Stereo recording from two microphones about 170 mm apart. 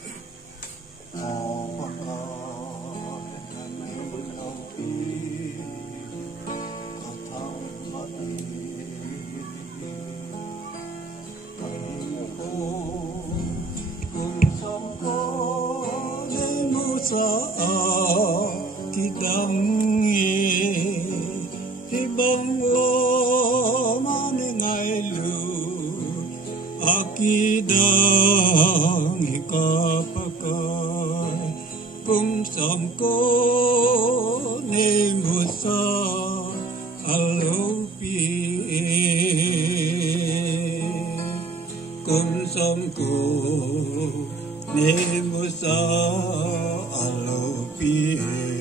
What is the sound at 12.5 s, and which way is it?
Music, 15° left (ahead or behind).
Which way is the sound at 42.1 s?
70° left (ahead or behind).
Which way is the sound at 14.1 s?
55° left (ahead or behind).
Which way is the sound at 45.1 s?
90° left.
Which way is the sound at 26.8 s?
50° left (ahead or behind).